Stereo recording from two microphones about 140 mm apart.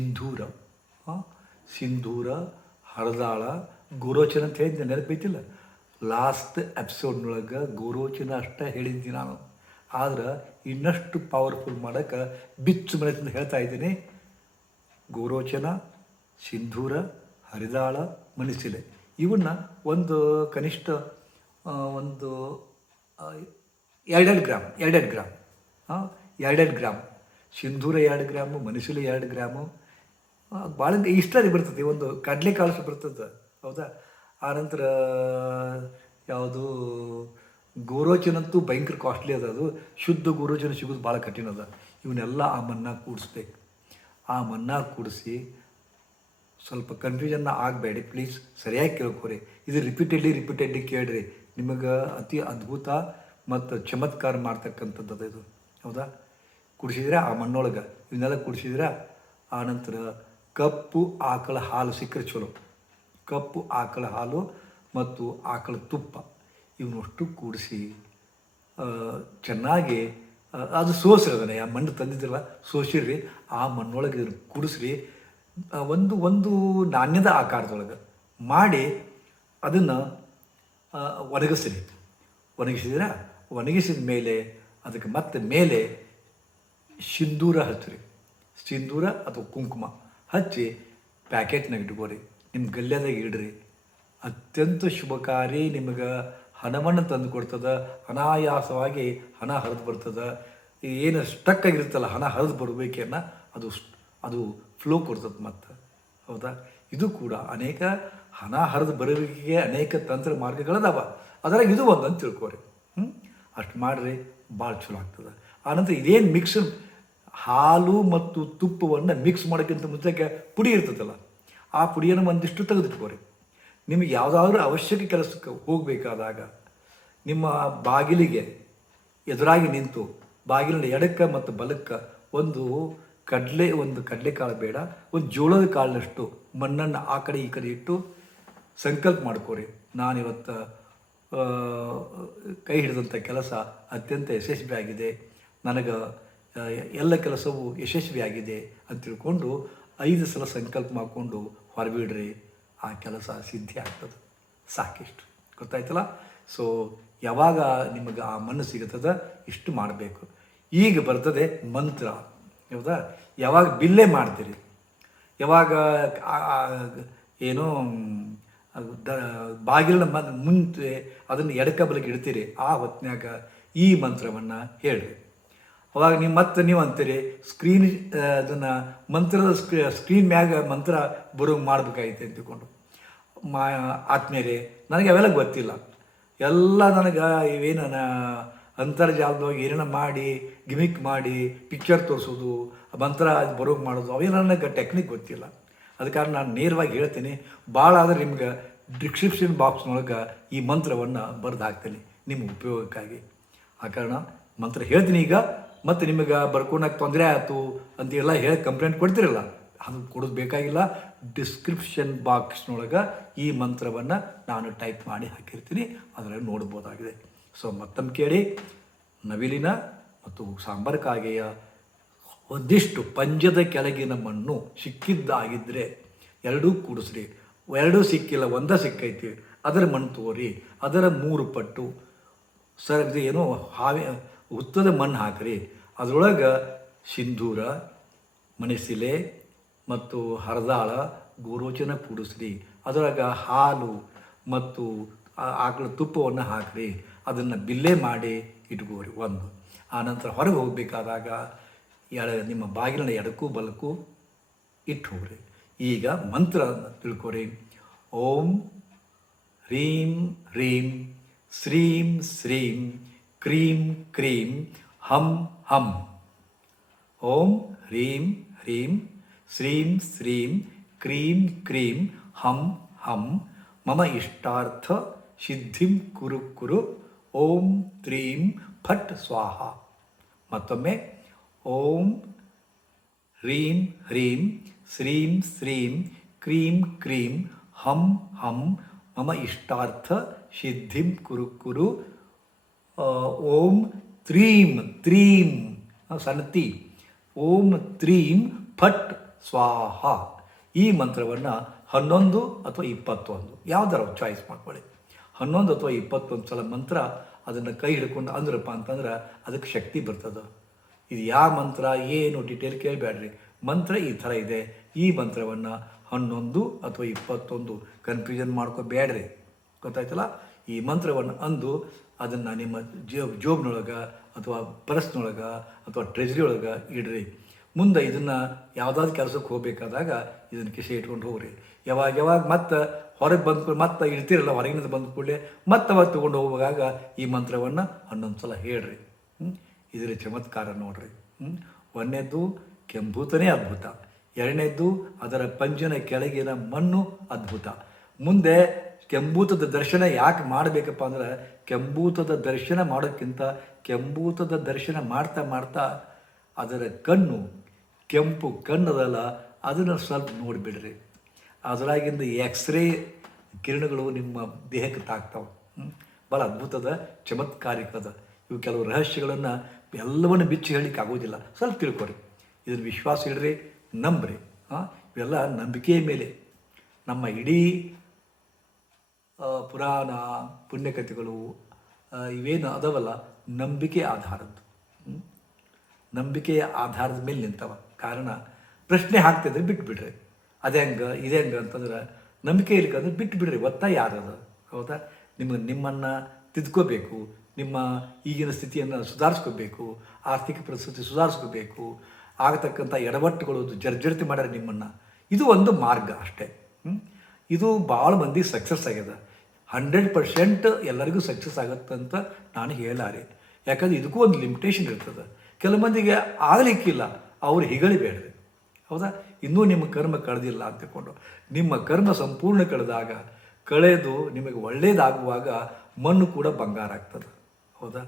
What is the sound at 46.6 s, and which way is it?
A man's voice, 10° right (ahead or behind).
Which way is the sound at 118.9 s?
10° right (ahead or behind).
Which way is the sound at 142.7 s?
10° right (ahead or behind).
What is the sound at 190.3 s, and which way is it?
A man's voice, 10° right (ahead or behind).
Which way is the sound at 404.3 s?
10° right (ahead or behind).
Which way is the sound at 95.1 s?
10° right (ahead or behind).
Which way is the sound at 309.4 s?
15° right (ahead or behind).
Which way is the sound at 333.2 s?
10° right (ahead or behind).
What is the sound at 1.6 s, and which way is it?
A man's voice, 15° right (ahead or behind).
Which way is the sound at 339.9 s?
10° right (ahead or behind).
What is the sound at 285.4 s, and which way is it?
A man's voice, 5° right (ahead or behind).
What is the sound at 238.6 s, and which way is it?
Speech, 10° right (ahead or behind).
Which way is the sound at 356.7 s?
10° right (ahead or behind).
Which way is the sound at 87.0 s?
15° right (ahead or behind).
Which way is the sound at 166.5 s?
10° right (ahead or behind).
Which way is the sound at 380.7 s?
15° right (ahead or behind).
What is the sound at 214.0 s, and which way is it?
A man's voice, 10° right (ahead or behind).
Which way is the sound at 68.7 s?
10° right (ahead or behind).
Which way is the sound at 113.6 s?
10° right (ahead or behind).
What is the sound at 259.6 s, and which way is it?
Mantra, 10° right (ahead or behind).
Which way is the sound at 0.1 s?
10° right (ahead or behind).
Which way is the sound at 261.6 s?
10° right (ahead or behind).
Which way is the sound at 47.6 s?
10° right (ahead or behind).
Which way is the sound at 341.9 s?
10° right (ahead or behind).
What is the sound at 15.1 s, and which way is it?
A man's voice, centre (ahead or behind).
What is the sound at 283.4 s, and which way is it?
Speech, 5° right (ahead or behind).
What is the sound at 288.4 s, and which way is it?
A man's voice, 10° right (ahead or behind).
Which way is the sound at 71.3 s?
10° right (ahead or behind).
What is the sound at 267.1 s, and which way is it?
Speech, 10° right (ahead or behind).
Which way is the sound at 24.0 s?
15° right (ahead or behind).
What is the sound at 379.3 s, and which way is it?
A man's voice, 15° right (ahead or behind).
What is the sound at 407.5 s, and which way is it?
A man's voice, 15° right (ahead or behind).